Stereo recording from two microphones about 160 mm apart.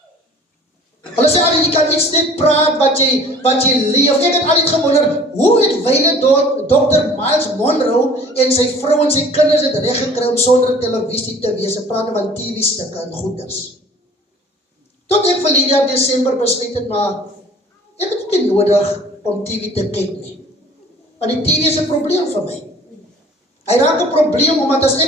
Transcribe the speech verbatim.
Hulle sê al jy kan iets net praat wat jy wat jy leef. Ek het altyd gewonder hoe het wyle dokter Miles Monroe en sy vrou en sy kinders het reg gekry om sonder televisie te wees. Hulle praat van T V-stukke en goeders. Tot ek verlede jaar Desember besluit het, maar ek het ook nie nodig om T V te kyk nie. Want die T V is 'n probleem vir my. Hy raak 'n probleem omdat as ek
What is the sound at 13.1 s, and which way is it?
A man's voice, 40° left (ahead or behind).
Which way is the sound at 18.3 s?
40° left (ahead or behind).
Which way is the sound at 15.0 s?
40° left (ahead or behind).